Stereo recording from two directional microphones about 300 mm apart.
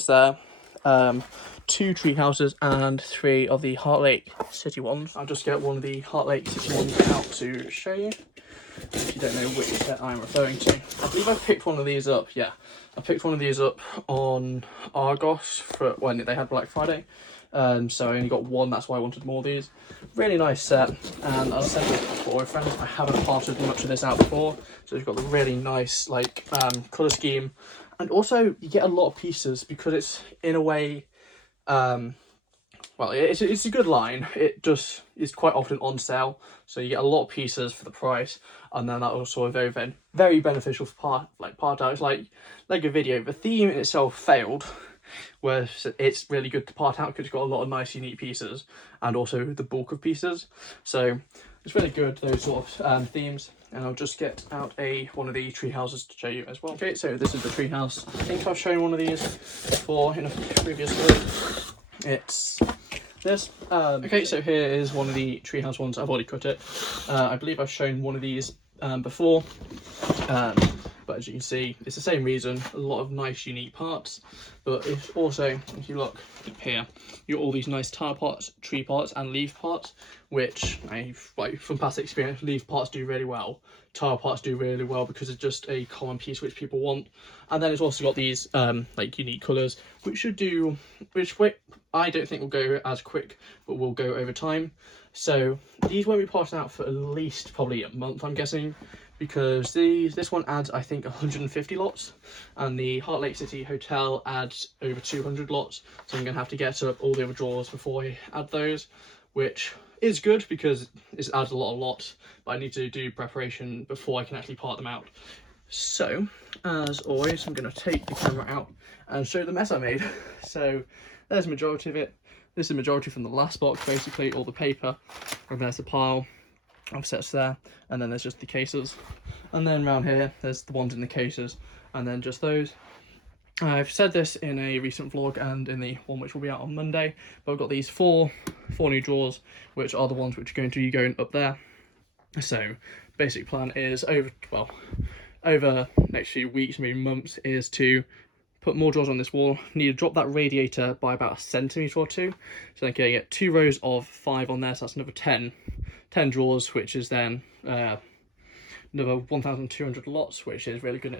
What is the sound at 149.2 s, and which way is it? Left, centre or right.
Speech, left.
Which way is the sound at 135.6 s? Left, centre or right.
Left.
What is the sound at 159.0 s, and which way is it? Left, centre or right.
Speech, left.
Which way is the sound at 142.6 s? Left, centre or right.
Centre.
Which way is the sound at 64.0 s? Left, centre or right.
Centre.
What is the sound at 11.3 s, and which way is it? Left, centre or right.
Speech, centre.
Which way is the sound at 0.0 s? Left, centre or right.
Centre.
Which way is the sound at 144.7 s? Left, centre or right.
Centre.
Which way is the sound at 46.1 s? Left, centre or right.
Centre.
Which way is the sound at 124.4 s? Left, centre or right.
Centre.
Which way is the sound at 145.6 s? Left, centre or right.
Left.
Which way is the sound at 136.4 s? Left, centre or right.
Centre.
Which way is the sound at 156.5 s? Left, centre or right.
Left.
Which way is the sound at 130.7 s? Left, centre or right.
Left.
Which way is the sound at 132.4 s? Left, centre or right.
Centre.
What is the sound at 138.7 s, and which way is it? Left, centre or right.
Speech, centre.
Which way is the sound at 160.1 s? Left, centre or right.
Centre.